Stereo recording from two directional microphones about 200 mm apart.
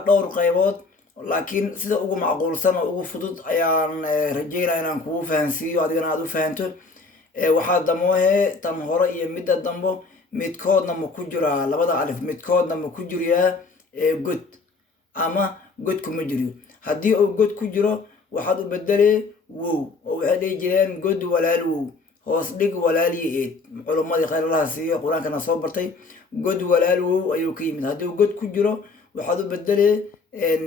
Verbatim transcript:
dhowr qaybood laakiin sida ugu macquulsan oo ugu fudud ayaan rajaynayaa inaan kugu fahansiiyo adigana aad u fahanto waxaa damoohe tan hore iyo midda dambo midkoodna ma ku jiraa labada alif midkoodna ma ku jiriyaa god ama god kuma jiro haddii uu god ku jiro waxaad u bedelee wow oo waxay dhihi jireen god walaal wow hoos dhig walaaliyeed culumadii khayraha siiyo quraanka soo bartay god walaal wow ayuu ka yimid haddii god ku jiro waxaad u bedelee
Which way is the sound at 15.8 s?
45° left (ahead or behind).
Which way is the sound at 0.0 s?
40° left (ahead or behind).